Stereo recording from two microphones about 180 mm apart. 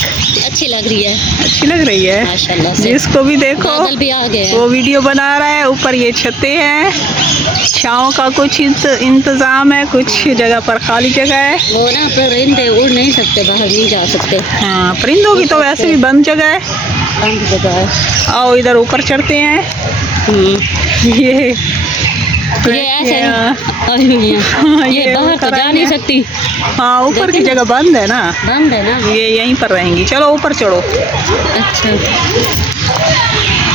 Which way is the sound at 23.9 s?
55° left (ahead or behind).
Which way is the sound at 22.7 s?
50° left (ahead or behind).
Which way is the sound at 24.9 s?
60° left (ahead or behind).